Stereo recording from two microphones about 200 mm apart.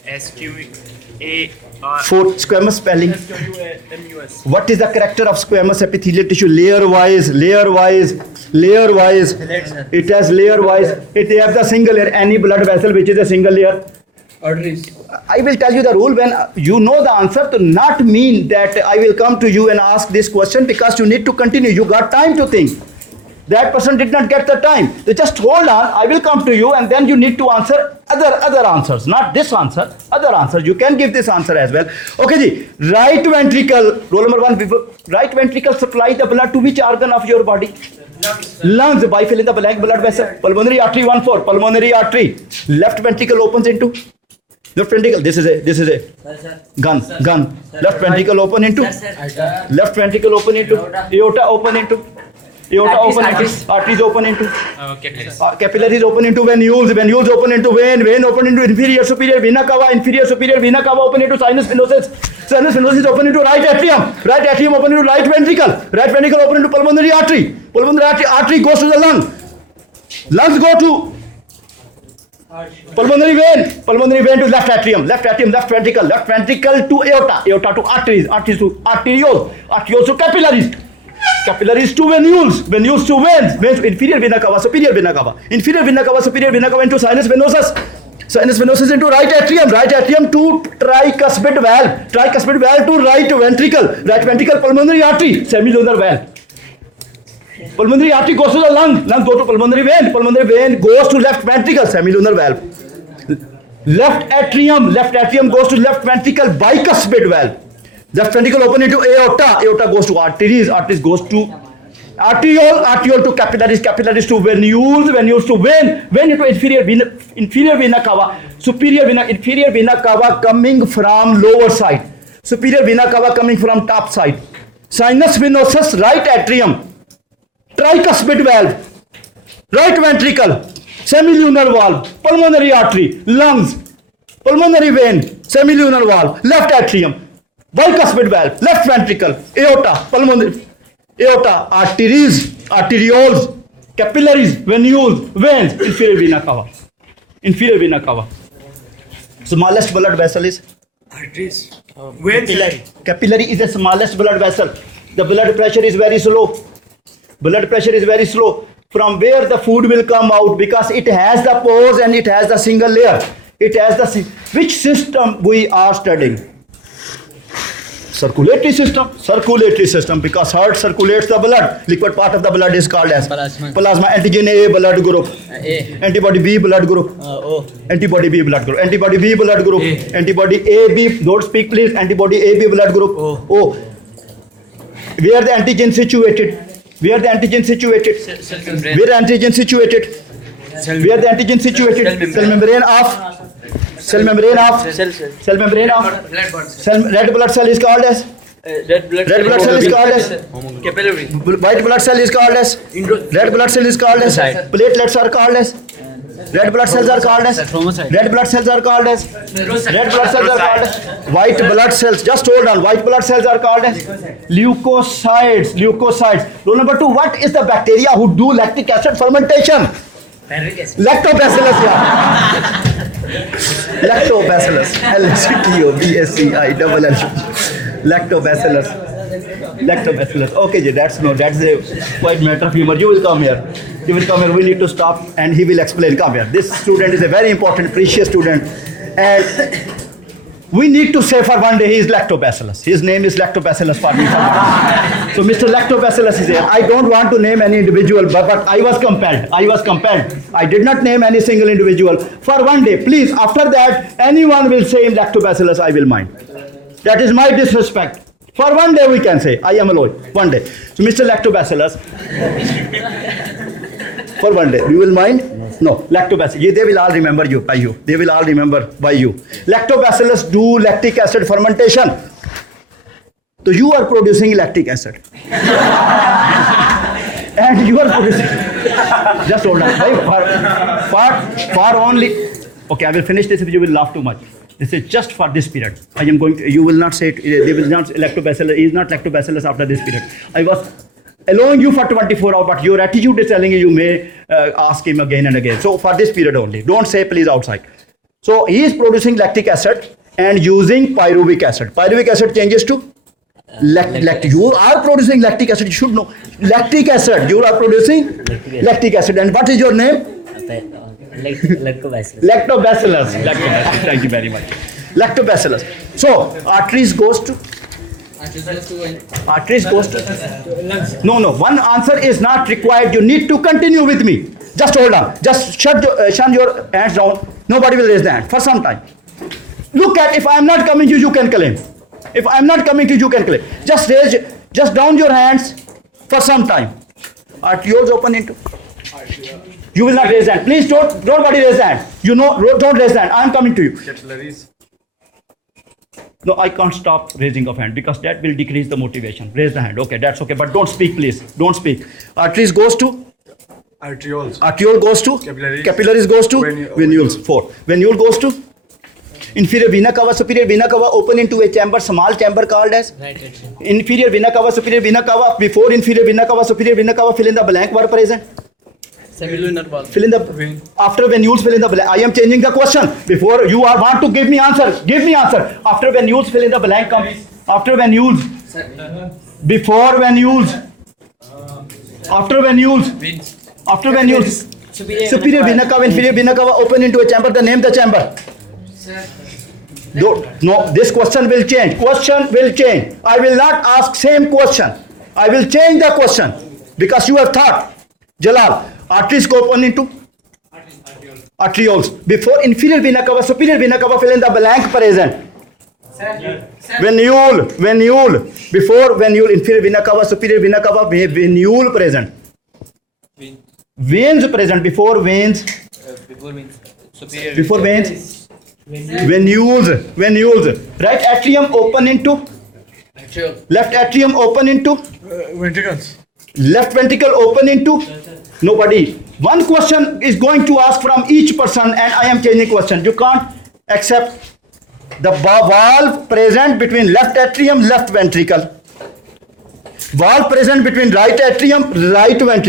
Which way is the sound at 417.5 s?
40° right (ahead or behind).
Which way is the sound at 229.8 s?
35° right (ahead or behind).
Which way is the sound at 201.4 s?
55° right (ahead or behind).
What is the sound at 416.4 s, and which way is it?
Speech, centre (ahead or behind).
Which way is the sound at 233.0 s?
25° right (ahead or behind).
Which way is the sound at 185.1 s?
35° right (ahead or behind).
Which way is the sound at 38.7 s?
35° right (ahead or behind).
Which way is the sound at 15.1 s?
50° right (ahead or behind).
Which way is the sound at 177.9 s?
45° right (ahead or behind).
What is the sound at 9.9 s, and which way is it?
A man's voice, 40° right (ahead or behind).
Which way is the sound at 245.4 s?
35° right (ahead or behind).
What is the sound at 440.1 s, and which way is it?
A man's voice, 55° right (ahead or behind).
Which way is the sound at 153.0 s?
40° right (ahead or behind).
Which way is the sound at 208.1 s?
45° right (ahead or behind).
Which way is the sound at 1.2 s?
5° right (ahead or behind).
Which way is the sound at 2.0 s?
40° right (ahead or behind).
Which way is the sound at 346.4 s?
35° right (ahead or behind).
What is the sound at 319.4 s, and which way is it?
A man's voice, 45° right (ahead or behind).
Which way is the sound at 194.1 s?
50° right (ahead or behind).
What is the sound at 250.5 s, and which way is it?
A man's voice, 40° right (ahead or behind).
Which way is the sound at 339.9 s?
45° right (ahead or behind).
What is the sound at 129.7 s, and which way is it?
Speech, 55° right (ahead or behind).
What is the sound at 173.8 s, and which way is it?
A man's voice, 45° right (ahead or behind).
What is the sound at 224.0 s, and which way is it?
Speech, 50° right (ahead or behind).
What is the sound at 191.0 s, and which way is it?
A man's voice, 35° right (ahead or behind).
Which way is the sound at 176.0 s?
40° right (ahead or behind).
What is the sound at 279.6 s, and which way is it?
A man's voice, 40° right (ahead or behind).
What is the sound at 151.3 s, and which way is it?
Speech, 10° right (ahead or behind).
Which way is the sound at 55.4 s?
35° right (ahead or behind).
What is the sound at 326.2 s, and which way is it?
A man's voice, 45° right (ahead or behind).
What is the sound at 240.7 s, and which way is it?
A man's voice, 40° right (ahead or behind).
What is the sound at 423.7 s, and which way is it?
A man's voice, 40° right (ahead or behind).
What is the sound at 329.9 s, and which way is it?
A man's voice, 40° right (ahead or behind).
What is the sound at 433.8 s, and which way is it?
Speech, 40° right (ahead or behind).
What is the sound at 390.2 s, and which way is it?
Speech, 45° right (ahead or behind).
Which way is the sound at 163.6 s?
35° right (ahead or behind).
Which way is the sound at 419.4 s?
45° right (ahead or behind).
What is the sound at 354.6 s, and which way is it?
A man's voice, 50° right (ahead or behind).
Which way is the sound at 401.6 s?
40° right (ahead or behind).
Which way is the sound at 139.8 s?
45° right (ahead or behind).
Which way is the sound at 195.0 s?
5° right (ahead or behind).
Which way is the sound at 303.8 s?
55° right (ahead or behind).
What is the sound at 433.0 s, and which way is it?
Speech, 25° right (ahead or behind).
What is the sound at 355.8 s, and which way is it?
A man's voice, 50° right (ahead or behind).